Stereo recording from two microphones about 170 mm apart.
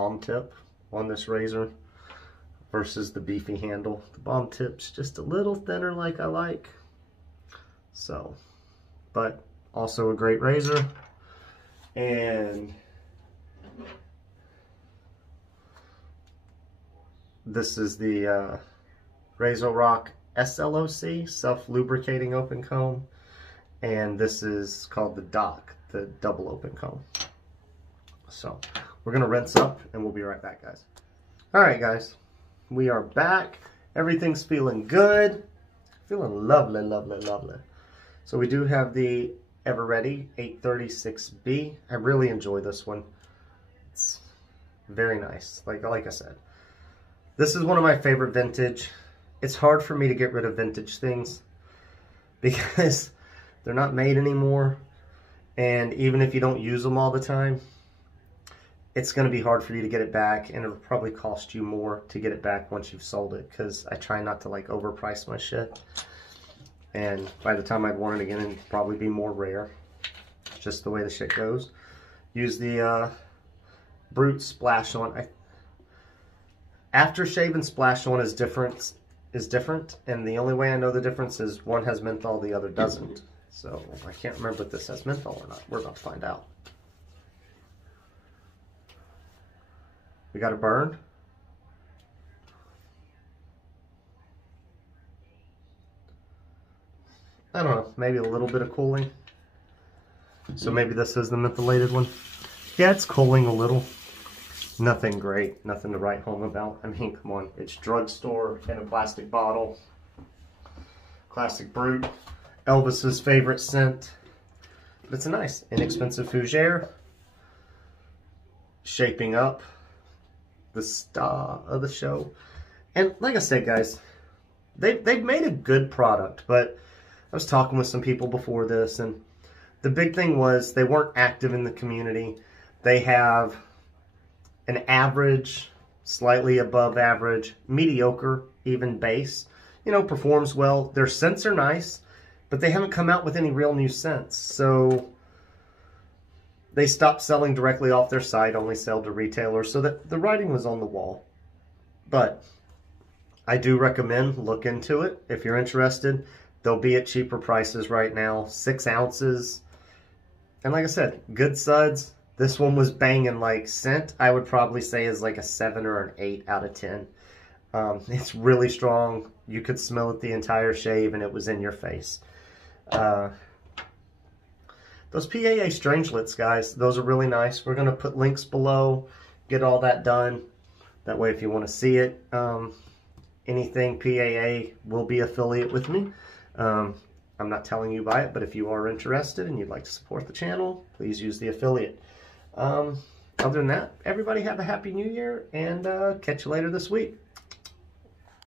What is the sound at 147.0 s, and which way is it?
Speech, 5° left (ahead or behind).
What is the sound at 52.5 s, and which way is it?
Speech, 5° left (ahead or behind).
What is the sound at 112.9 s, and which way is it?
Speech, 20° right (ahead or behind).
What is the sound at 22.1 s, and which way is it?
Speech, 15° right (ahead or behind).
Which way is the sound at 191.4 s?
15° right (ahead or behind).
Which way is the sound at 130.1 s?
5° left (ahead or behind).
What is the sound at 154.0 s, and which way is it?
Speech, 15° right (ahead or behind).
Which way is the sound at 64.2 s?
5° left (ahead or behind).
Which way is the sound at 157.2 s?
Centre (ahead or behind).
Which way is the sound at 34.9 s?
15° right (ahead or behind).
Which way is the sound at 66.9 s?
5° right (ahead or behind).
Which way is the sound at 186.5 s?
15° left (ahead or behind).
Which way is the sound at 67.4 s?
10° left (ahead or behind).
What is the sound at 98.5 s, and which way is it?
Speech, 5° left (ahead or behind).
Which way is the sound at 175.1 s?
5° left (ahead or behind).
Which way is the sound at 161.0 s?
5° left (ahead or behind).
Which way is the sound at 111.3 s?
10° right (ahead or behind).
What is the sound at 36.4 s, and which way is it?
Speech, 15° right (ahead or behind).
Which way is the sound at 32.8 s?
10° left (ahead or behind).